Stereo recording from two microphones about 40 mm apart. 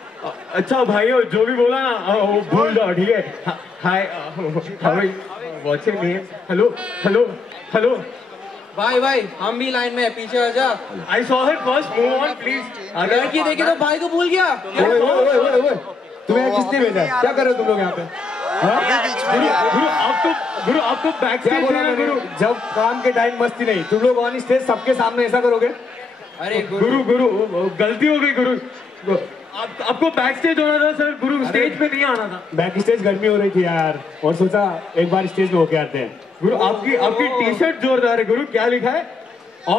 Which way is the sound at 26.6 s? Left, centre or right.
Centre.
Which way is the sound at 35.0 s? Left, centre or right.
Centre.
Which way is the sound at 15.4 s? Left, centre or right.
Centre.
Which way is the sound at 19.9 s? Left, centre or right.
Right.